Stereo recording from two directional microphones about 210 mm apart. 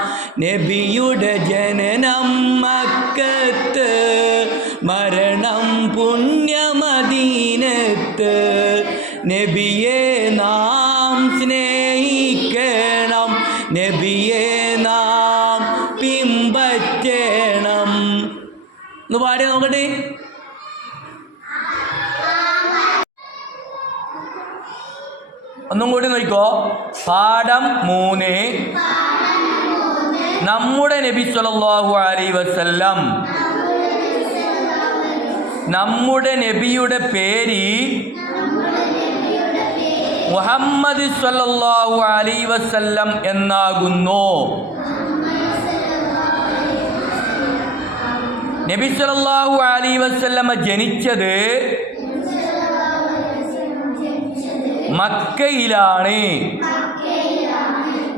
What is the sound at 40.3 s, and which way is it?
A man's voice, 10° right (ahead or behind).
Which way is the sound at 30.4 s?
5° right (ahead or behind).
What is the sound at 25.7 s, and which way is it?
A man's voice, 10° right (ahead or behind).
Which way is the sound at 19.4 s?
35° right (ahead or behind).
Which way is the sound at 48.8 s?
10° right (ahead or behind).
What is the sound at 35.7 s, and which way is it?
A man's voice, 5° right (ahead or behind).